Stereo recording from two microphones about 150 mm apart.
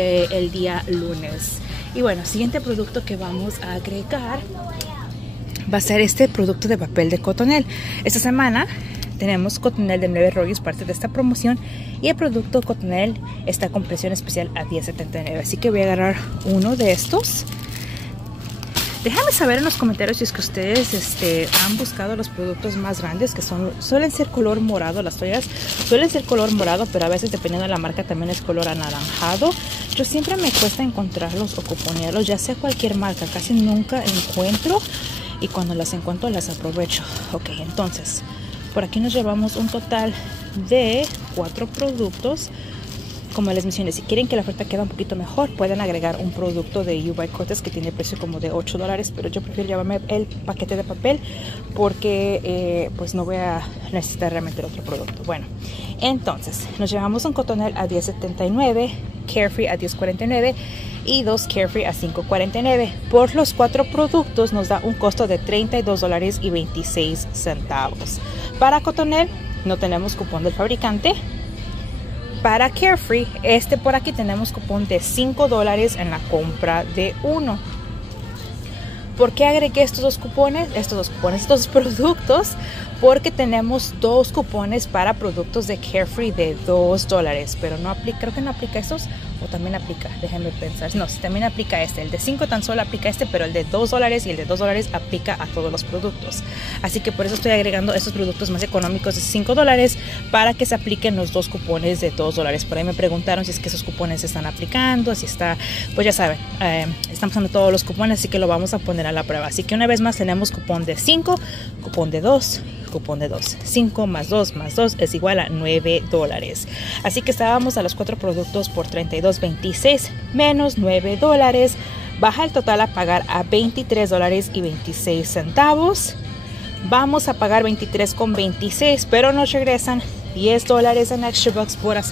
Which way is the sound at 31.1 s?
Centre (ahead or behind).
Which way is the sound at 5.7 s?
Centre (ahead or behind).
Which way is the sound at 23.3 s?
20° left (ahead or behind).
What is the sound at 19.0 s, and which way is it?
Speech, centre (ahead or behind).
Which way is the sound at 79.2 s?
10° left (ahead or behind).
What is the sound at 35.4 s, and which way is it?
Speech, centre (ahead or behind).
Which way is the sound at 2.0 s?
5° right (ahead or behind).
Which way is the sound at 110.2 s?
5° left (ahead or behind).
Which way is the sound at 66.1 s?
10° left (ahead or behind).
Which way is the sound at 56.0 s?
Centre (ahead or behind).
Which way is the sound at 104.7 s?
5° left (ahead or behind).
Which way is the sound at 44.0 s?
5° left (ahead or behind).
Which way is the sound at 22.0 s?
Centre (ahead or behind).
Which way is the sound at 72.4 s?
15° left (ahead or behind).